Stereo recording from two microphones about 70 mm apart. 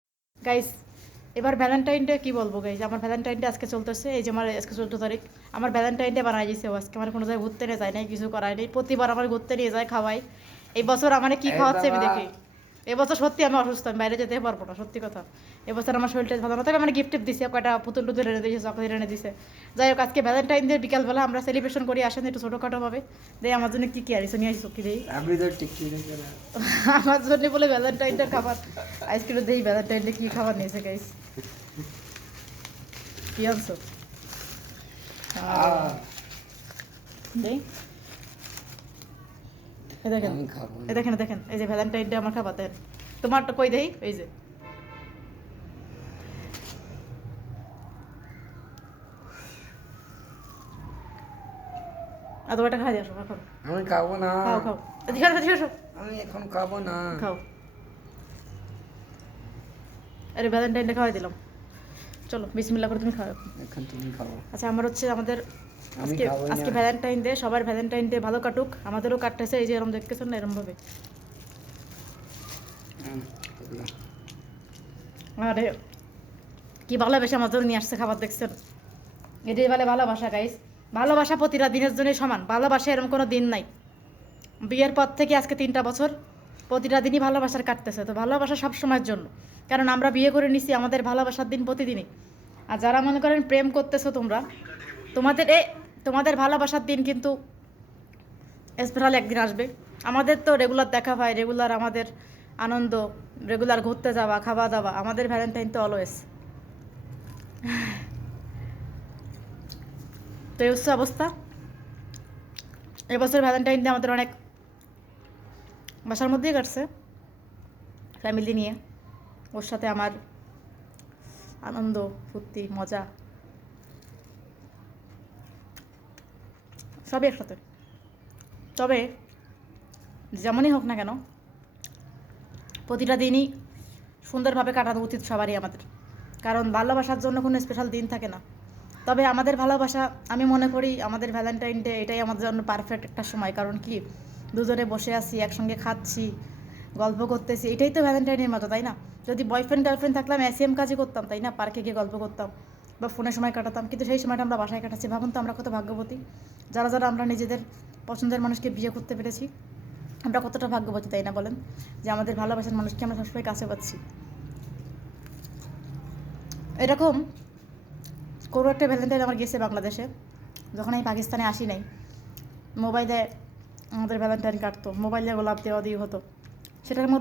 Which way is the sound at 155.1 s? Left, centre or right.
Right.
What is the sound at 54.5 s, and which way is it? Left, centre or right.
A woman's voice, right.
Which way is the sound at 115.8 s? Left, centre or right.
Centre.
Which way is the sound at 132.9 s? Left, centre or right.
Right.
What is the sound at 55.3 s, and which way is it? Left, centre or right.
A woman's voice, right.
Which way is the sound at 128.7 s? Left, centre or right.
Right.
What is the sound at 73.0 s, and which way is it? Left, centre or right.
Water, centre.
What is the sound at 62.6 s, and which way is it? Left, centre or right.
A man's voice, centre.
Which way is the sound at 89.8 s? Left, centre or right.
Right.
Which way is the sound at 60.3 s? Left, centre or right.
Centre.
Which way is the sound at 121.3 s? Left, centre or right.
Right.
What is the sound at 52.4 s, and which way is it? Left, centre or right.
A woman's voice, right.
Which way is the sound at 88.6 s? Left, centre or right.
Centre.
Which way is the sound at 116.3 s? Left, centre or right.
Right.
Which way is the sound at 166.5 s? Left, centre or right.
Right.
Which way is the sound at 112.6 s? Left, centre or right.
Centre.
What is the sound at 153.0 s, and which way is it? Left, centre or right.
Speech, right.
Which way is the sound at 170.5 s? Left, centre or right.
Right.